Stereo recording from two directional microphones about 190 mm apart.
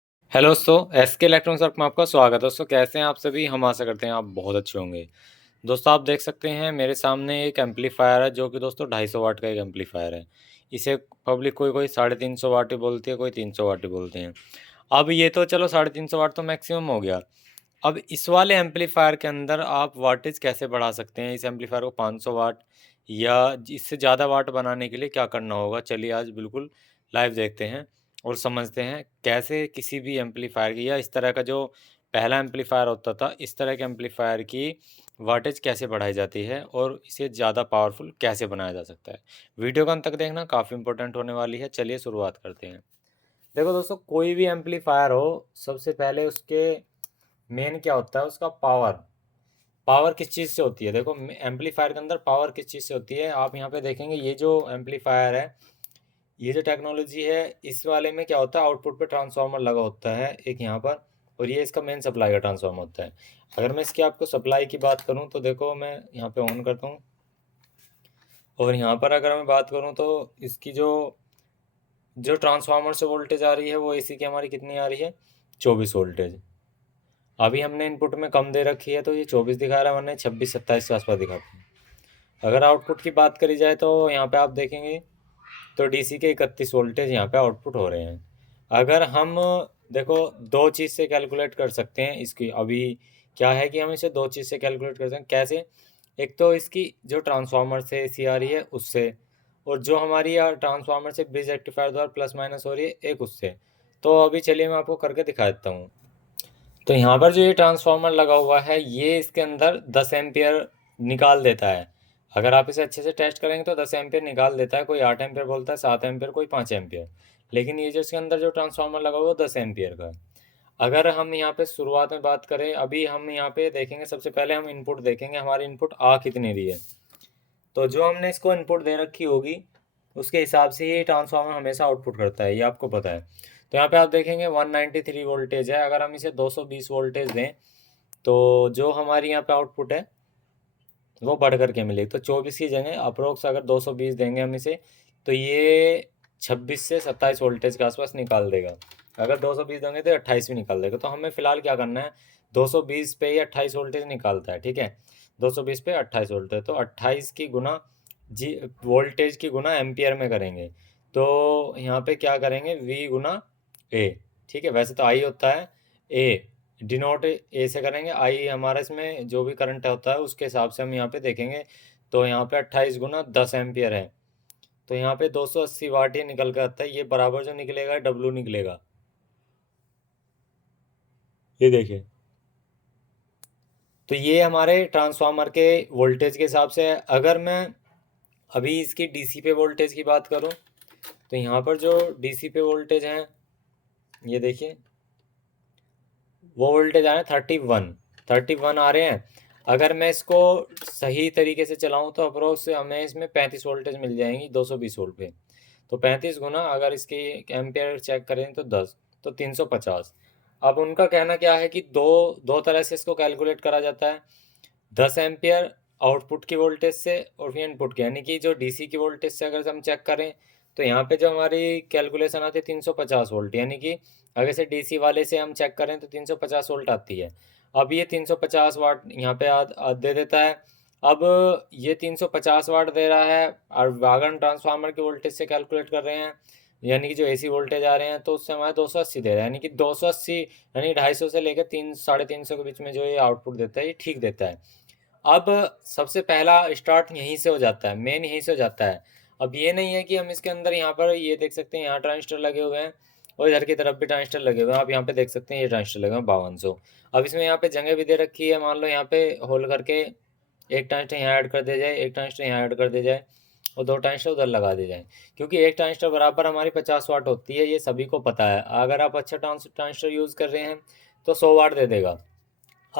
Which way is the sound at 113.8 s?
40° left (ahead or behind).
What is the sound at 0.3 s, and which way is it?
Speech, 5° left (ahead or behind).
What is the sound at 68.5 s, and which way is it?
Speech, 45° left (ahead or behind).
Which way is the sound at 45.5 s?
20° left (ahead or behind).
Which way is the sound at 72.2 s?
50° left (ahead or behind).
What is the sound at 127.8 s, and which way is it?
Speech, 60° left (ahead or behind).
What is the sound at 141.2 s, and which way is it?
Speech, 45° left (ahead or behind).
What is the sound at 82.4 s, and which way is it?
Speech, 45° left (ahead or behind).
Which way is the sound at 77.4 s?
40° left (ahead or behind).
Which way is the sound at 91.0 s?
40° left (ahead or behind).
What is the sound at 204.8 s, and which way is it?
Speech, 45° left (ahead or behind).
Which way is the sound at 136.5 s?
45° left (ahead or behind).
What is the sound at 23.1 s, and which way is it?
Speech, centre (ahead or behind).